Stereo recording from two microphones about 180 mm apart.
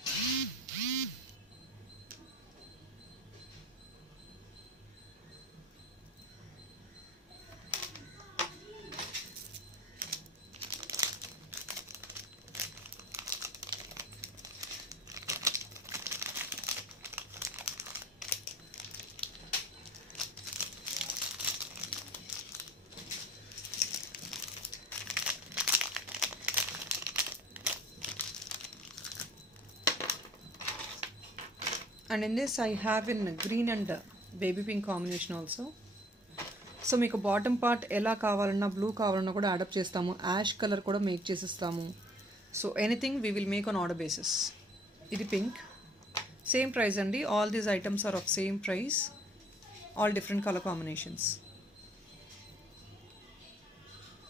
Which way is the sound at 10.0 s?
55° right (ahead or behind).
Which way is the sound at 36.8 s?
15° right (ahead or behind).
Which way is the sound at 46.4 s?
10° right (ahead or behind).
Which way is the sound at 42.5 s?
10° right (ahead or behind).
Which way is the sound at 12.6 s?
15° right (ahead or behind).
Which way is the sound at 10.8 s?
20° right (ahead or behind).